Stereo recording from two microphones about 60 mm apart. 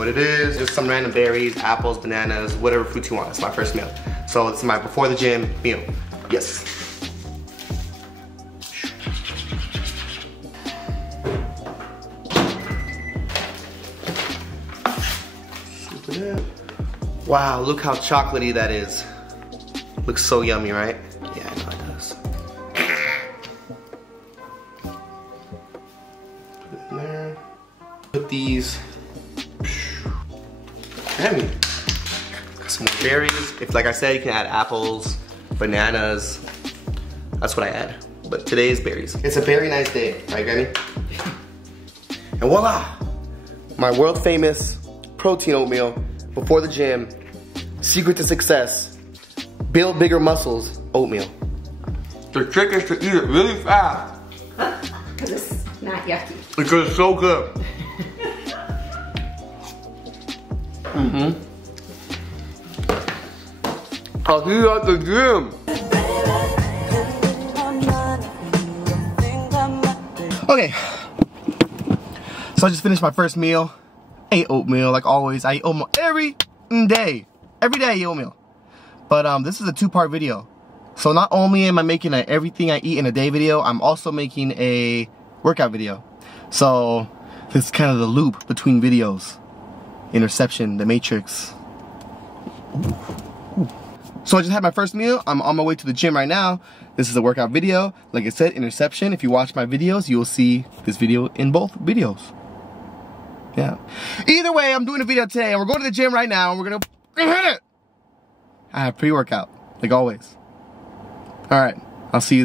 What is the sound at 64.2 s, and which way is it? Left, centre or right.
Speech, right.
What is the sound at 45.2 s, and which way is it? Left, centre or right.
Speech, right.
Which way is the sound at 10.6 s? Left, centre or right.
Centre.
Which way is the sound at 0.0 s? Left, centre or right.
Centre.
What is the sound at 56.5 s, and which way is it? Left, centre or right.
Speech, centre.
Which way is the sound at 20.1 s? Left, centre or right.
Centre.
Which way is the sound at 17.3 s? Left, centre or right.
Centre.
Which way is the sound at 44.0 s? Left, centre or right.
Right.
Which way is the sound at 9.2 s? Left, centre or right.
Centre.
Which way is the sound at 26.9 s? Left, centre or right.
Centre.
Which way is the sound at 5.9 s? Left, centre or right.
Centre.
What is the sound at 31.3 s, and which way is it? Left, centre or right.
Speech, centre.